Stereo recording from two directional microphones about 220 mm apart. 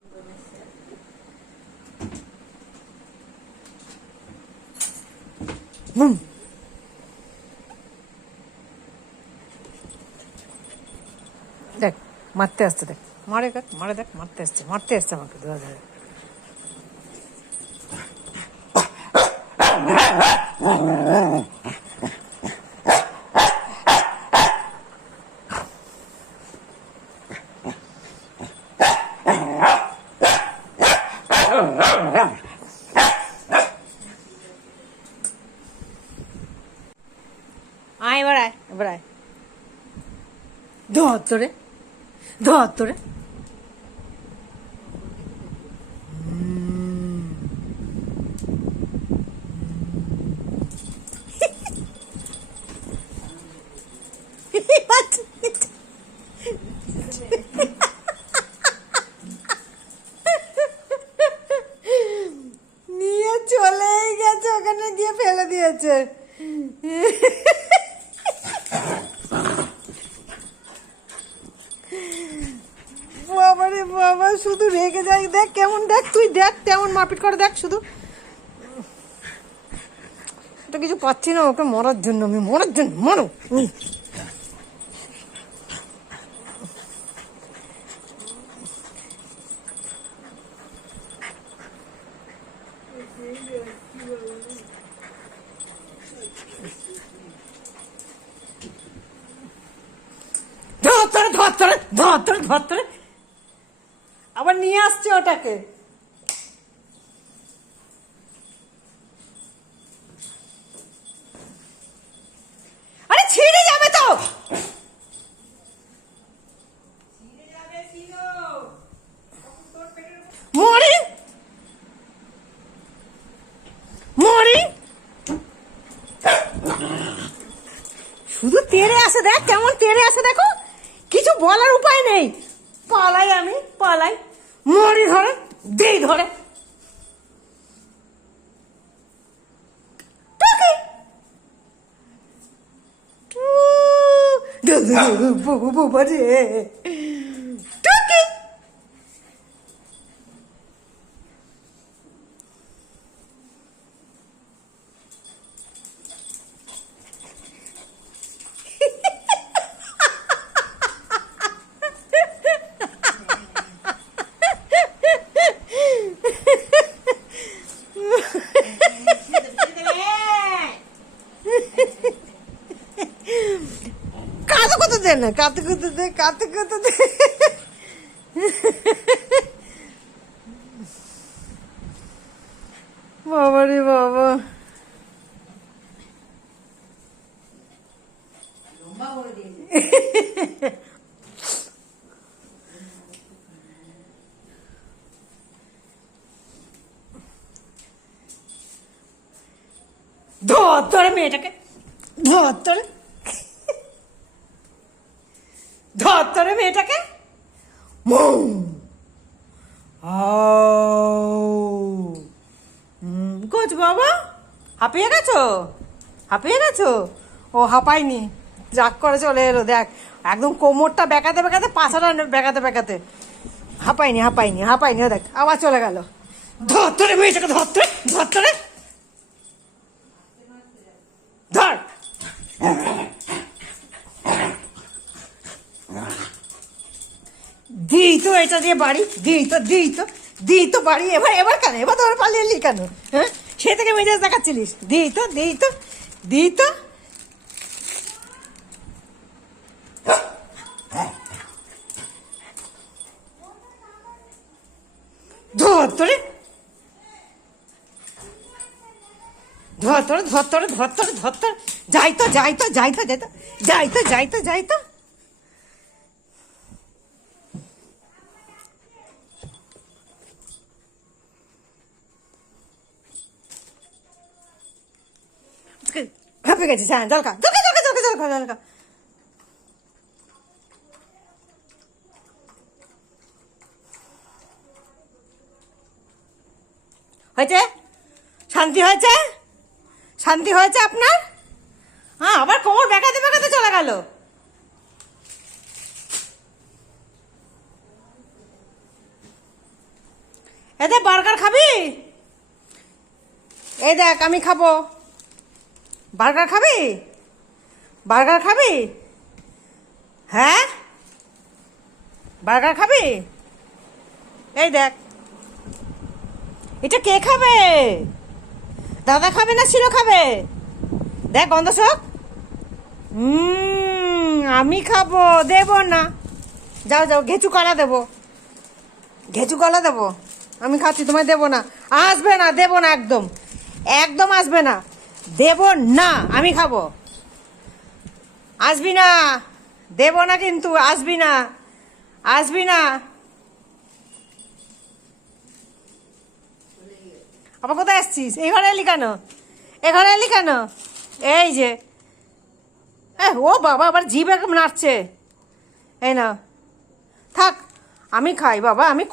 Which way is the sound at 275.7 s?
Centre (ahead or behind).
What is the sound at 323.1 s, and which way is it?
Speech, 10° left (ahead or behind).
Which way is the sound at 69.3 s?
45° right (ahead or behind).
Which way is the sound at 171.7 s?
5° right (ahead or behind).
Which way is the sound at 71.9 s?
Centre (ahead or behind).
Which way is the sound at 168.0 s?
Centre (ahead or behind).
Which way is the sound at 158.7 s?
Centre (ahead or behind).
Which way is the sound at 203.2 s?
Centre (ahead or behind).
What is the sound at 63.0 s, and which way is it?
Whimper, centre (ahead or behind).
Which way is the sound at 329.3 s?
Centre (ahead or behind).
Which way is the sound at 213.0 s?
10° left (ahead or behind).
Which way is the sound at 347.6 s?
Centre (ahead or behind).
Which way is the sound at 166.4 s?
5° right (ahead or behind).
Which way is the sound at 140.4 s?
10° right (ahead or behind).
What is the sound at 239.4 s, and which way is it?
A woman's voice, centre (ahead or behind).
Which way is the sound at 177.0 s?
5° right (ahead or behind).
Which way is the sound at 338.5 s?
Centre (ahead or behind).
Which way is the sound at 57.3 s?
10° right (ahead or behind).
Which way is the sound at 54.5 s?
10° right (ahead or behind).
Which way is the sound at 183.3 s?
5° right (ahead or behind).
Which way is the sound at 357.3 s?
Centre (ahead or behind).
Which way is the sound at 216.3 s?
5° left (ahead or behind).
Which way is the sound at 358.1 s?
5° left (ahead or behind).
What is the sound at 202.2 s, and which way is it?
A woman's voice, 25° left (ahead or behind).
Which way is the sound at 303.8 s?
5° left (ahead or behind).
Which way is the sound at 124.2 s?
10° left (ahead or behind).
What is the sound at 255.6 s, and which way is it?
A woman's voice, centre (ahead or behind).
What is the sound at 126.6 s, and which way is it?
Dog, 35° right (ahead or behind).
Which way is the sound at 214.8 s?
5° left (ahead or behind).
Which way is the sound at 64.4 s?
Centre (ahead or behind).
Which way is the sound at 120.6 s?
5° left (ahead or behind).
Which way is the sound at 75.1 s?
5° right (ahead or behind).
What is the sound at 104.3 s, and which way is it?
A woman's voice, 5° right (ahead or behind).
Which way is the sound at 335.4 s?
10° left (ahead or behind).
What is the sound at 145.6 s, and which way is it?
Speech, 15° right (ahead or behind).